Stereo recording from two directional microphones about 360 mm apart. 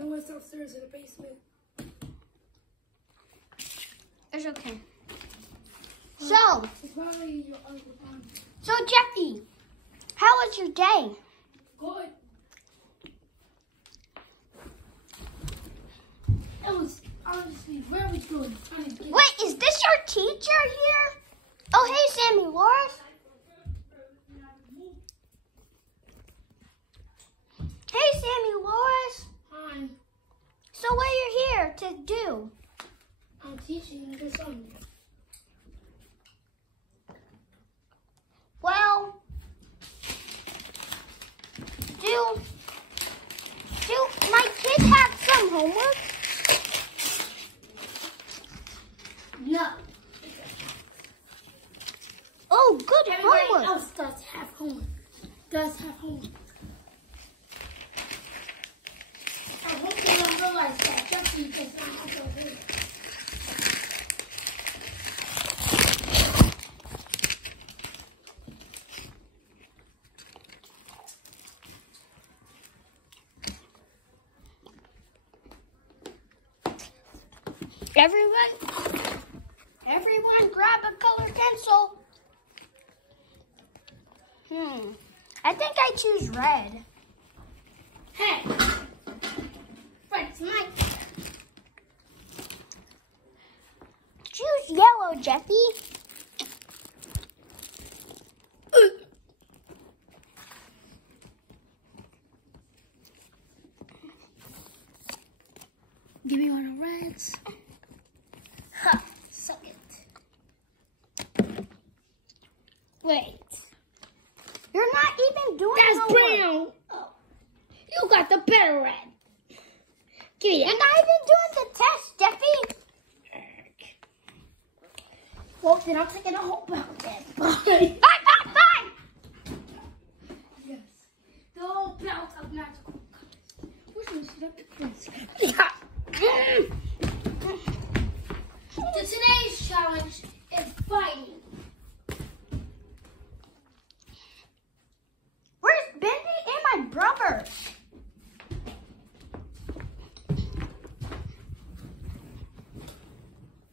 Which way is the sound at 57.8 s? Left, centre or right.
Left.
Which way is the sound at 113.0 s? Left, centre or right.
Left.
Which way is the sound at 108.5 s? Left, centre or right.
Left.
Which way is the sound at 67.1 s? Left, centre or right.
Left.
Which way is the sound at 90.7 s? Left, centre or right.
Left.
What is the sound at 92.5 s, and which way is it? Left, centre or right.
Crushing, centre.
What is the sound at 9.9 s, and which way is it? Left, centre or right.
Speech, centre.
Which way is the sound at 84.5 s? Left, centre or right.
Centre.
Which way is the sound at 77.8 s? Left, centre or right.
Left.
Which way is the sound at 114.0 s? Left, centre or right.
Centre.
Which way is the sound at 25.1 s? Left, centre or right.
Centre.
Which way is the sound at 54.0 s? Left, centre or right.
Centre.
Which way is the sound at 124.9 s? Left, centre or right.
Centre.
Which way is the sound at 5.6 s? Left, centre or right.
Centre.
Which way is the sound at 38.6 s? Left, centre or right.
Centre.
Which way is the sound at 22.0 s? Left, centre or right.
Centre.